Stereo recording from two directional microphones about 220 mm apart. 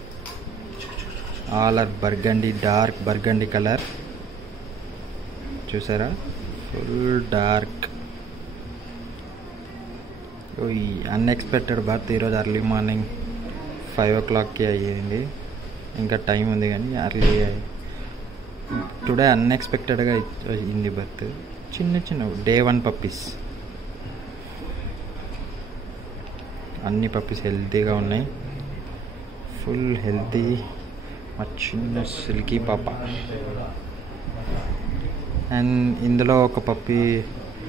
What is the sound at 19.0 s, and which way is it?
Speech, 15° right (ahead or behind).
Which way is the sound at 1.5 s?
15° right (ahead or behind).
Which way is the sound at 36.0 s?
15° right (ahead or behind).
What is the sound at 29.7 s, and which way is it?
Speech, 15° right (ahead or behind).